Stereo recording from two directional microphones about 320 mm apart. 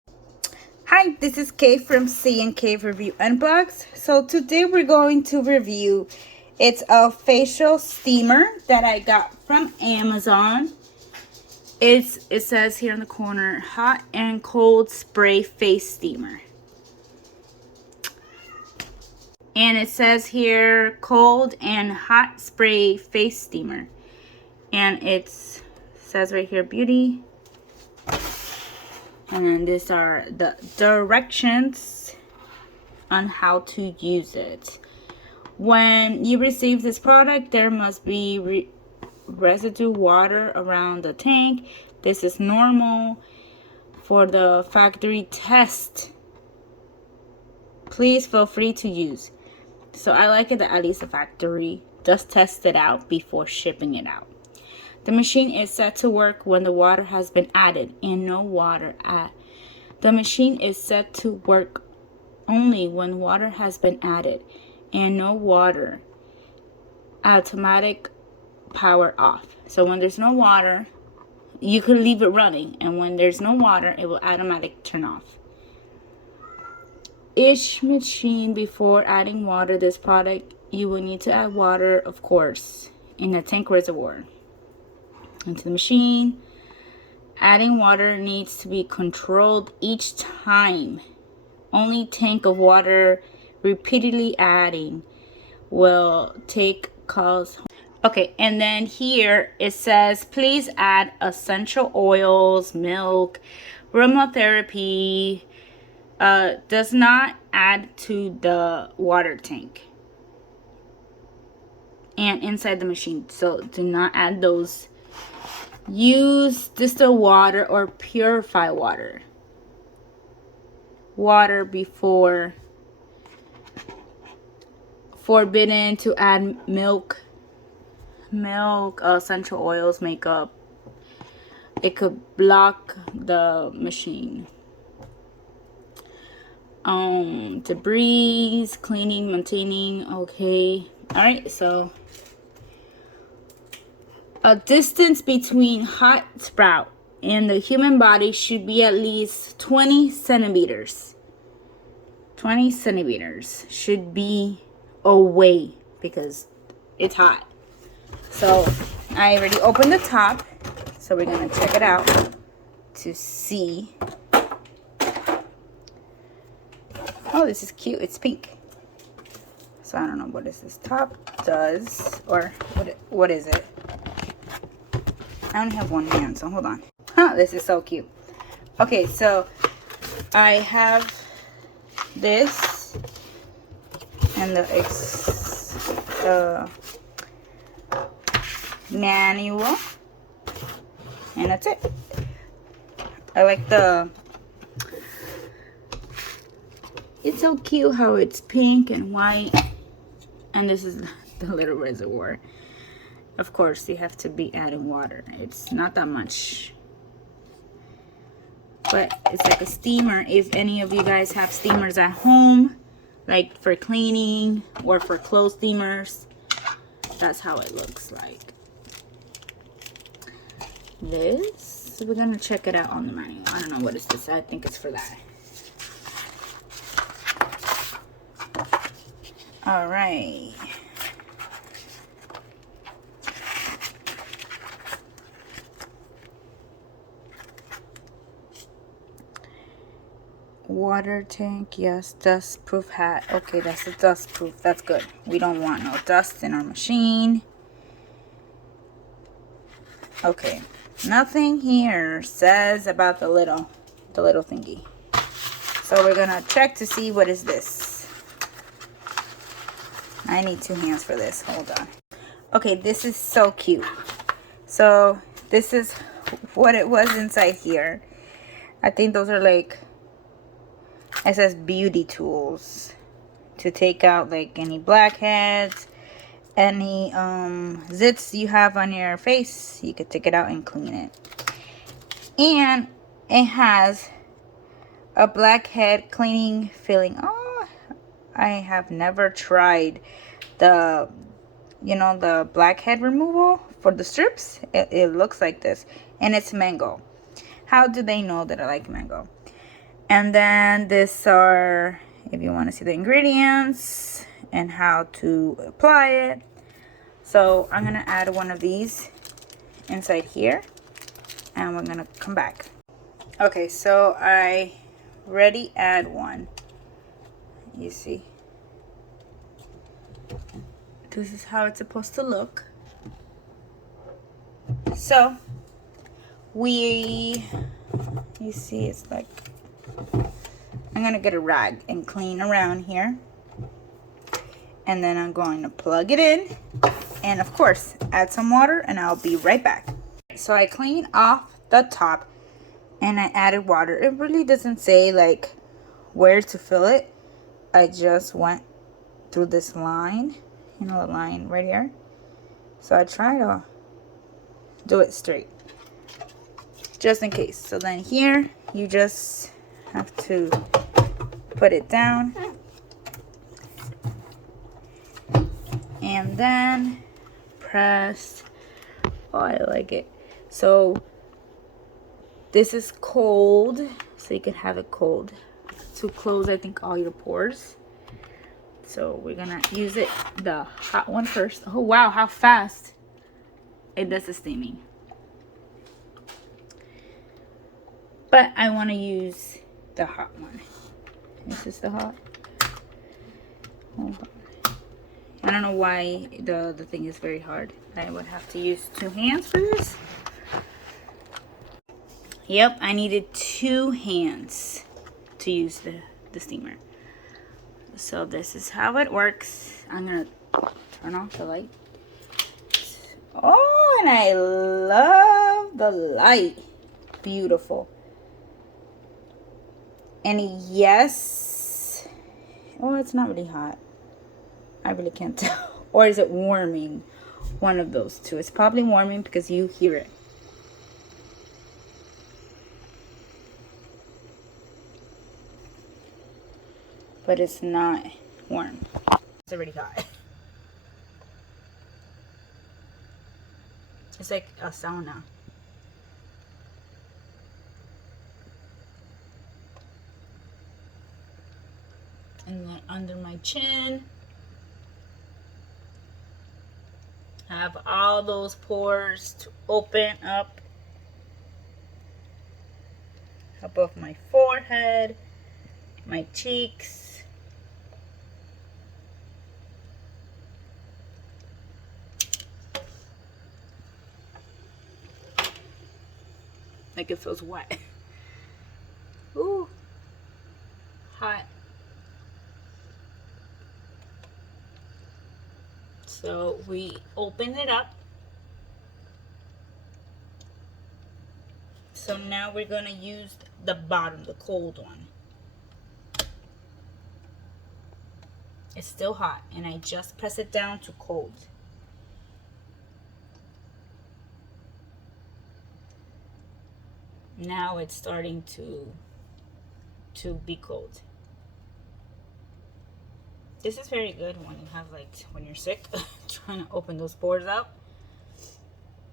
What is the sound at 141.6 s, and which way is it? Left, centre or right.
Speech, left.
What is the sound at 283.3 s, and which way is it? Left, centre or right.
Speech, right.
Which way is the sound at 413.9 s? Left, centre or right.
Centre.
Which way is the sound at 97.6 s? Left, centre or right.
Left.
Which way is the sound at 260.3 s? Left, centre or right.
Right.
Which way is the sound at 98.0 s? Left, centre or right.
Centre.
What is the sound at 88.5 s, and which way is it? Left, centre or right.
Speech, centre.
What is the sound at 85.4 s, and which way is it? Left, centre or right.
Speech, centre.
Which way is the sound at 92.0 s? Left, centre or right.
Centre.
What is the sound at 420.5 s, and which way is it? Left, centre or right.
Speech, centre.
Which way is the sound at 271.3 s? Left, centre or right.
Right.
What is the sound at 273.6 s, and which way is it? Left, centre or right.
Speech, right.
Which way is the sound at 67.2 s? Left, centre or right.
Centre.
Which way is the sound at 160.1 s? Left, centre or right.
Right.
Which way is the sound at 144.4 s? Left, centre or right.
Left.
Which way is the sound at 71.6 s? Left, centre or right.
Left.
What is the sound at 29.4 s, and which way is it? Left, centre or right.
Speech, centre.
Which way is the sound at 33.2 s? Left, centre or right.
Centre.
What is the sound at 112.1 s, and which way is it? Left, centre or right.
Speech, centre.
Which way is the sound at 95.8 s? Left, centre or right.
Centre.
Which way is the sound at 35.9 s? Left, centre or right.
Centre.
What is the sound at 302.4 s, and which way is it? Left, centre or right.
Speech, right.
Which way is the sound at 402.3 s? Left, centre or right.
Centre.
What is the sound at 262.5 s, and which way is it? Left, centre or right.
A woman's voice, right.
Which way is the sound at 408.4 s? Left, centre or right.
Centre.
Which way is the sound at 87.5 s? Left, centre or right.
Left.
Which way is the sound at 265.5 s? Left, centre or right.
Right.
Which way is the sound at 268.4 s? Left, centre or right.
Right.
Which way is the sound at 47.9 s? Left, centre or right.
Centre.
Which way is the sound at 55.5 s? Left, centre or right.
Centre.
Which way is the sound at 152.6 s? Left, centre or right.
Centre.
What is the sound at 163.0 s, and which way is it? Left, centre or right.
Speech, centre.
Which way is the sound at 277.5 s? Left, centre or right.
Centre.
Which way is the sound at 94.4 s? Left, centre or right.
Centre.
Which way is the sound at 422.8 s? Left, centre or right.
Centre.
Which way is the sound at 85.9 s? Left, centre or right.
Left.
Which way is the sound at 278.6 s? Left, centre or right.
Right.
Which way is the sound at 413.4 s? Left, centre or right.
Left.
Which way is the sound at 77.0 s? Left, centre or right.
Centre.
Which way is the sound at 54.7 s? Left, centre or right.
Centre.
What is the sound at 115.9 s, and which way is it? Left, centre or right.
Speech, centre.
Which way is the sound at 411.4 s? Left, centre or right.
Left.